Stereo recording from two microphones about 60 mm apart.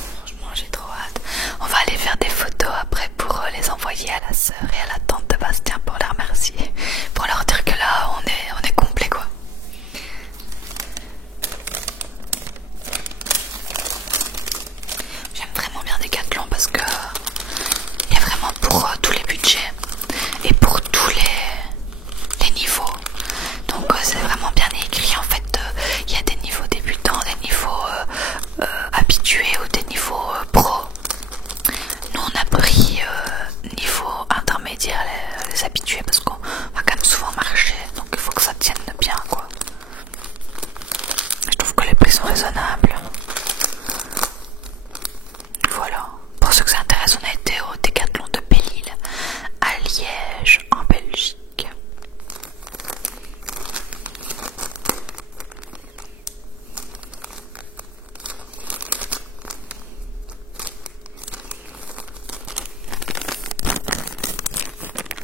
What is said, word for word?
Franchement, j'ai trop hâte. On va aller faire des photos après pour les envoyer à la sœur et à la tante de Bastien pour les remercier. Pour leur dire que là, on est, on est complet quoi. J'aime vraiment bien Decathlon parce que il y a vraiment pour euh, tous les budgets et pour tous les, les niveaux. Donc euh, c'est vraiment bien écrit en fait. Il euh, y a des niveaux débutants, des niveaux euh, euh, habitués ou des niveaux euh, pro. Nous on a pris euh, niveau intermédiaire, les, les habitués, parce qu'on va quand même souvent marcher, donc il faut que ça tienne bien quoi. Je trouve que les prix sont raisonnables. Voilà, pour ceux que ça intéresse, on a été au Decathlon de Belle-Île à Liège en Belgique.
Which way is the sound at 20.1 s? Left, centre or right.
Centre.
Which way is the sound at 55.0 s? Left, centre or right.
Centre.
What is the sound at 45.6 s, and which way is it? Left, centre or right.
Whispering, right.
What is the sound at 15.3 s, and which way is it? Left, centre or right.
Whispering, centre.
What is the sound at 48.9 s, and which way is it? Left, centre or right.
Whispering, centre.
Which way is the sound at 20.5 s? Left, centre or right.
Centre.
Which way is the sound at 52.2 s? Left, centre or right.
Centre.